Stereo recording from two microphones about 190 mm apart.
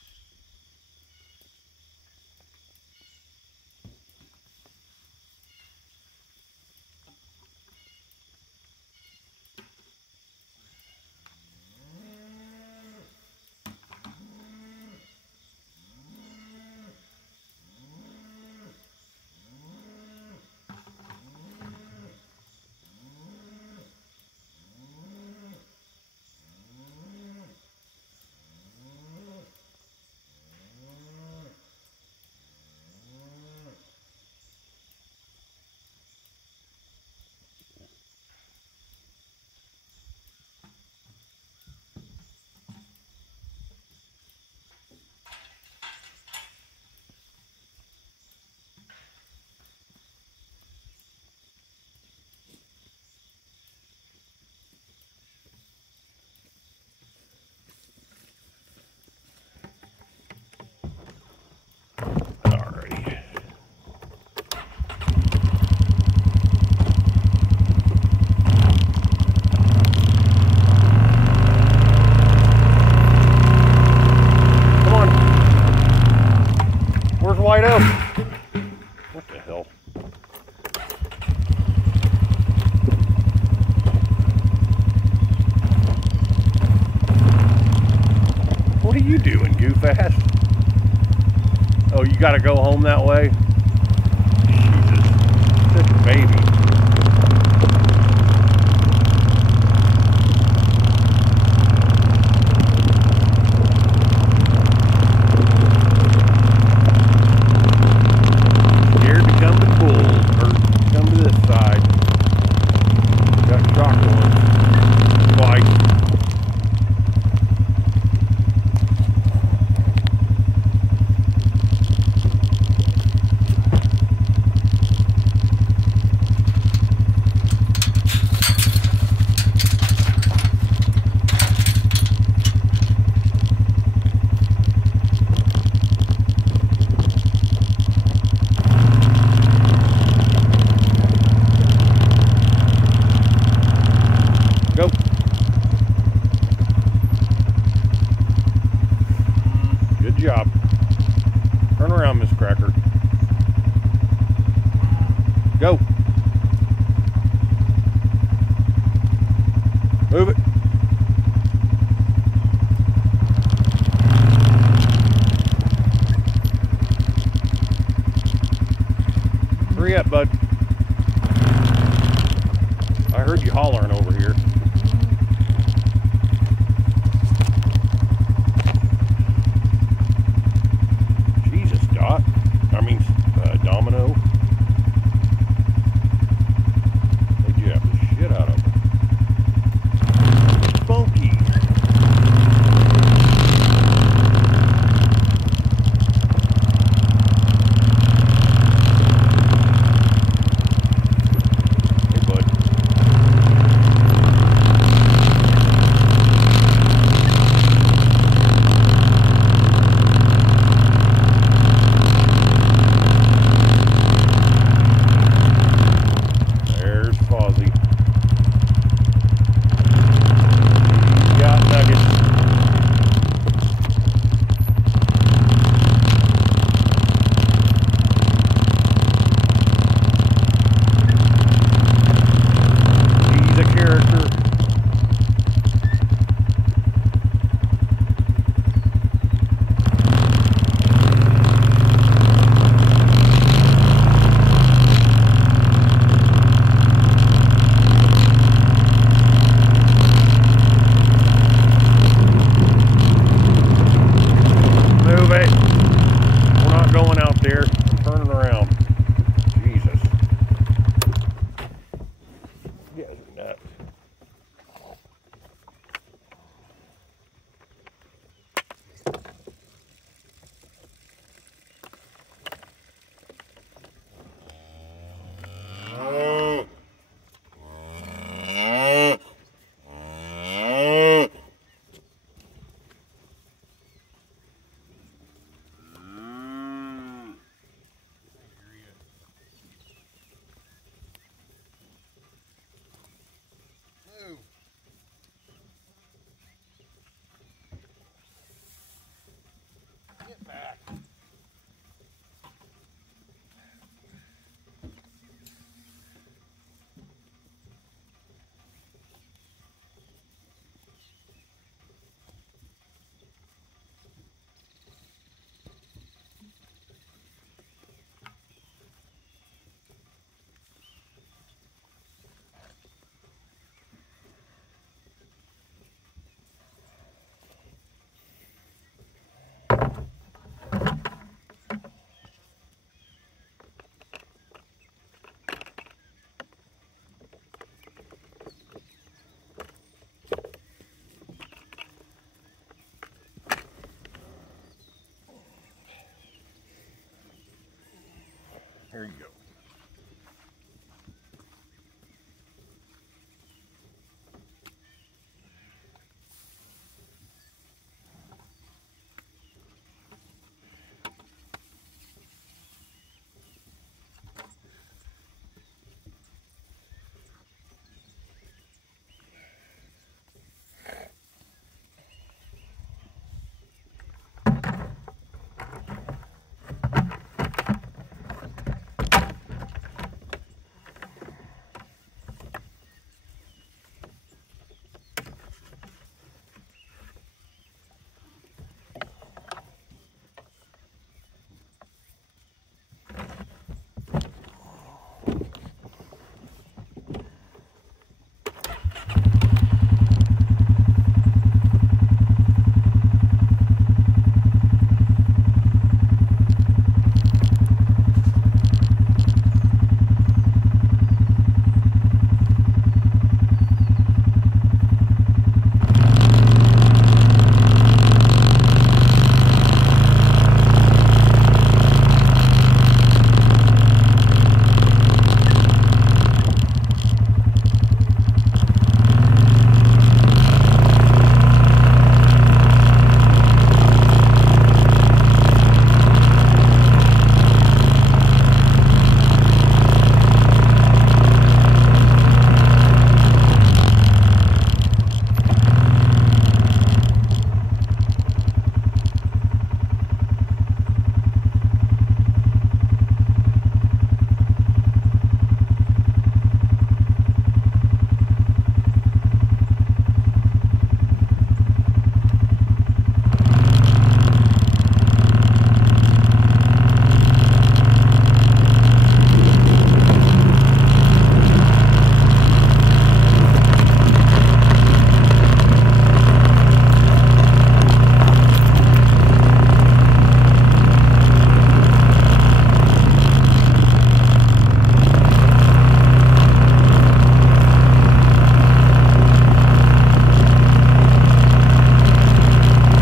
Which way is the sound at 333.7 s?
Centre (ahead or behind).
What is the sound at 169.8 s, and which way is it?
Speech, centre (ahead or behind).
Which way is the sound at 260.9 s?
25° right (ahead or behind).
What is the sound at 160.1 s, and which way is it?
Vehicle, centre (ahead or behind).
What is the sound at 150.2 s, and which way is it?
Vehicle, 5° right (ahead or behind).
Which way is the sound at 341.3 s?
5° left (ahead or behind).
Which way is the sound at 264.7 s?
30° left (ahead or behind).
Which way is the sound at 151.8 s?
5° right (ahead or behind).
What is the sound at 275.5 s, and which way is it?
Moo, 40° right (ahead or behind).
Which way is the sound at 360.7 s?
25° right (ahead or behind).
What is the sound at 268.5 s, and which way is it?
Chop, 10° left (ahead or behind).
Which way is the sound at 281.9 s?
25° left (ahead or behind).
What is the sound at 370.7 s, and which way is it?
Roaring cats, 60° right (ahead or behind).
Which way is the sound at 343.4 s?
10° right (ahead or behind).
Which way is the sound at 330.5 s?
15° left (ahead or behind).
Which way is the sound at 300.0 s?
20° right (ahead or behind).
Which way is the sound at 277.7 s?
40° right (ahead or behind).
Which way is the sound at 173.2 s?
Centre (ahead or behind).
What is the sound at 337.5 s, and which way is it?
Patter, 5° right (ahead or behind).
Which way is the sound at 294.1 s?
20° right (ahead or behind).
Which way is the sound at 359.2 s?
25° right (ahead or behind).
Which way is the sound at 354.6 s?
30° right (ahead or behind).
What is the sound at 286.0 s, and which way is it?
Moo, 15° right (ahead or behind).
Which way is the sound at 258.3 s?
Centre (ahead or behind).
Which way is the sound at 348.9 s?
15° left (ahead or behind).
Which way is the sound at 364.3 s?
25° right (ahead or behind).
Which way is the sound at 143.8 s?
25° right (ahead or behind).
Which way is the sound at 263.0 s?
40° left (ahead or behind).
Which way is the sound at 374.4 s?
15° left (ahead or behind).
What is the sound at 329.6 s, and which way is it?
Door, 20° left (ahead or behind).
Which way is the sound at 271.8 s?
20° left (ahead or behind).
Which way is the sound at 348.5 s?
30° left (ahead or behind).